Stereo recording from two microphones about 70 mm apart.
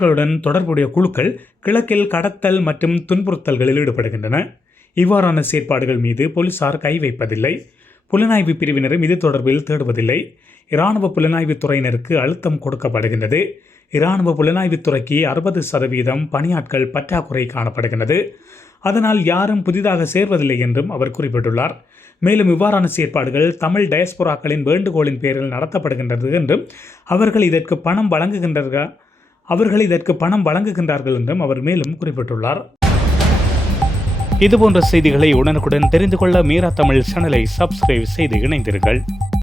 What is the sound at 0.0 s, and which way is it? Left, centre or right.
Speech, left.